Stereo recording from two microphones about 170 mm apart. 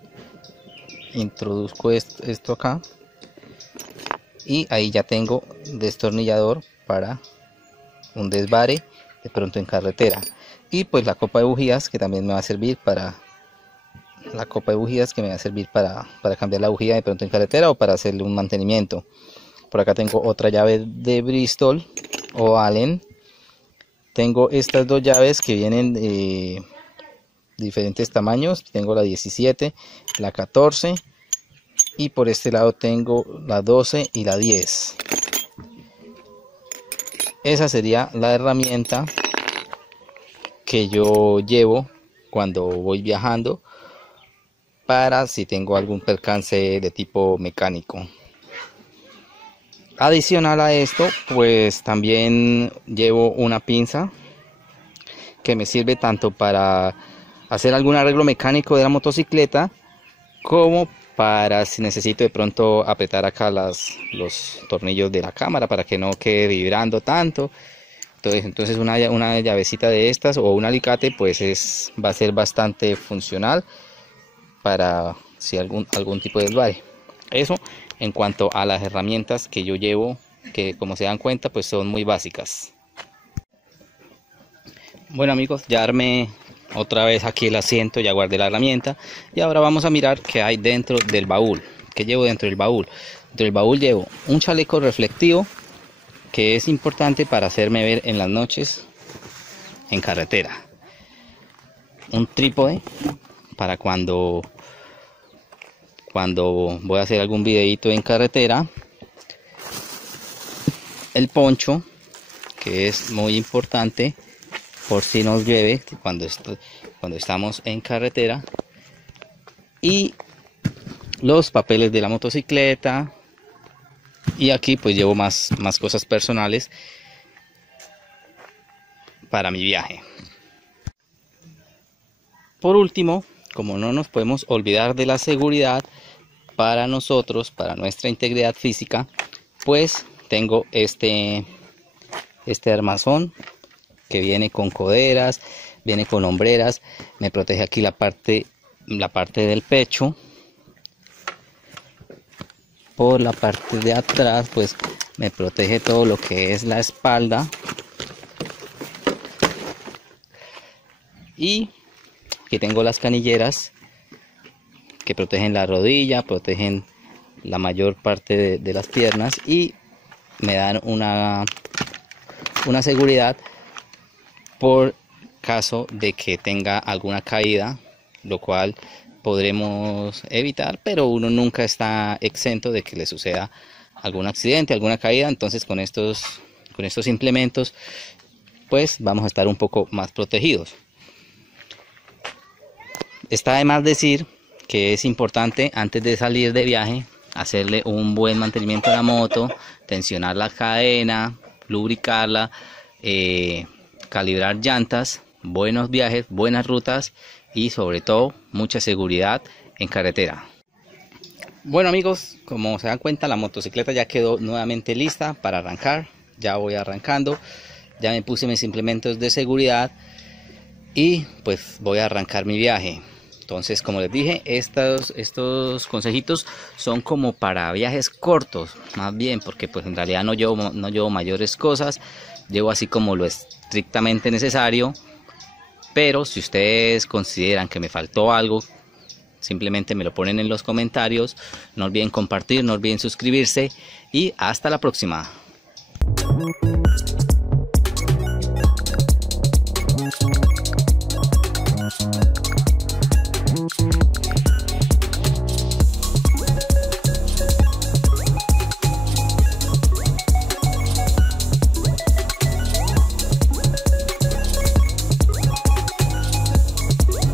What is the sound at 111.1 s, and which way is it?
Speech, 10° left (ahead or behind).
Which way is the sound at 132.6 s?
5° right (ahead or behind).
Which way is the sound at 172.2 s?
20° left (ahead or behind).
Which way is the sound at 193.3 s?
Centre (ahead or behind).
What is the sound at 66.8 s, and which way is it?
Speech, 15° left (ahead or behind).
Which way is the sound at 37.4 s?
5° left (ahead or behind).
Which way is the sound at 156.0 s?
15° left (ahead or behind).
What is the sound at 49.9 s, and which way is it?
Speech, 10° left (ahead or behind).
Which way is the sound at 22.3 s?
5° left (ahead or behind).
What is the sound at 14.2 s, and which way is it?
Speech, 5° left (ahead or behind).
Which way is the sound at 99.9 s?
10° left (ahead or behind).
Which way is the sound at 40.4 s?
5° left (ahead or behind).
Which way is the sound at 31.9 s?
5° left (ahead or behind).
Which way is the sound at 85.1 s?
10° right (ahead or behind).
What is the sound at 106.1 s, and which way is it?
Speech, 5° left (ahead or behind).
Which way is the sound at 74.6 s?
10° left (ahead or behind).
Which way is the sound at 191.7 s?
Centre (ahead or behind).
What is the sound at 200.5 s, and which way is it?
Speech, 5° left (ahead or behind).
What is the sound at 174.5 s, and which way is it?
Speech, 10° left (ahead or behind).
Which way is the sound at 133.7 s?
5° right (ahead or behind).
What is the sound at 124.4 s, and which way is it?
Speech, centre (ahead or behind).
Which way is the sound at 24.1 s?
5° left (ahead or behind).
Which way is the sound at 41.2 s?
5° left (ahead or behind).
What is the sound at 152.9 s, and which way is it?
Speech, 15° left (ahead or behind).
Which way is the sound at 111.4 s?
10° left (ahead or behind).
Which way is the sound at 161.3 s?
Centre (ahead or behind).